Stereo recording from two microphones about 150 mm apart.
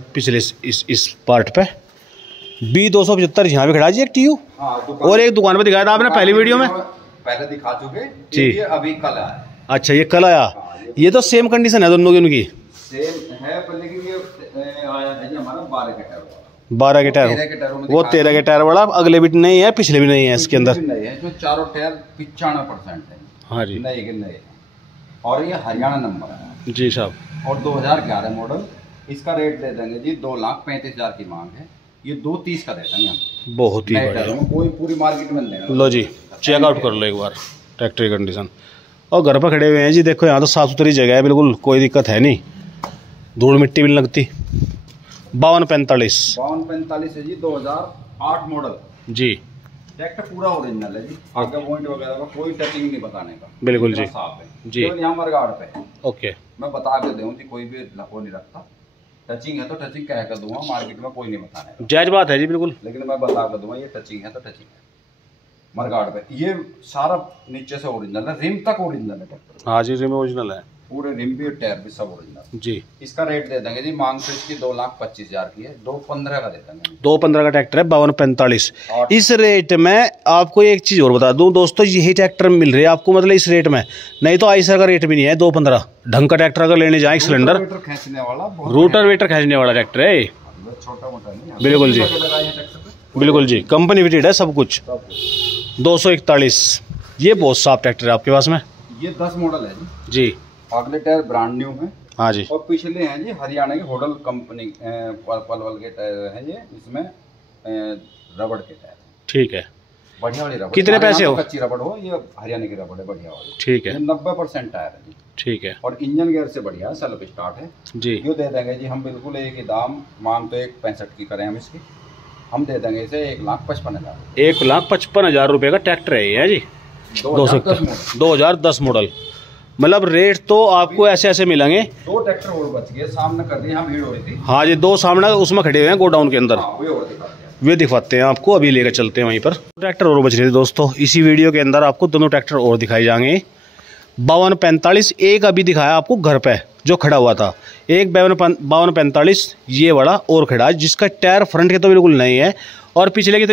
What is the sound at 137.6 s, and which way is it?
A man's voice, 15° left (ahead or behind).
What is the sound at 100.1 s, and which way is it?
Speech, 10° left (ahead or behind).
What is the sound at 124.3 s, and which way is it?
Speech, 5° left (ahead or behind).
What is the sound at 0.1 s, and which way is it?
A man's voice, 5° left (ahead or behind).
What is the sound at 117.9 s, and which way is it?
Speech, 5° left (ahead or behind).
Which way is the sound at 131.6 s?
5° left (ahead or behind).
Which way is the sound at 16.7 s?
15° left (ahead or behind).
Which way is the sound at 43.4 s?
15° left (ahead or behind).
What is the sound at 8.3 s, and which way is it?
A man's voice, 5° left (ahead or behind).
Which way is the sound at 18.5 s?
5° left (ahead or behind).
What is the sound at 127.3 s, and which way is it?
Speech, 30° left (ahead or behind).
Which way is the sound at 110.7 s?
20° left (ahead or behind).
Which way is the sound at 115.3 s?
10° left (ahead or behind).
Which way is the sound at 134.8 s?
25° left (ahead or behind).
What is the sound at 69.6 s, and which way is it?
A man's voice, 5° left (ahead or behind).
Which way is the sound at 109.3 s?
10° left (ahead or behind).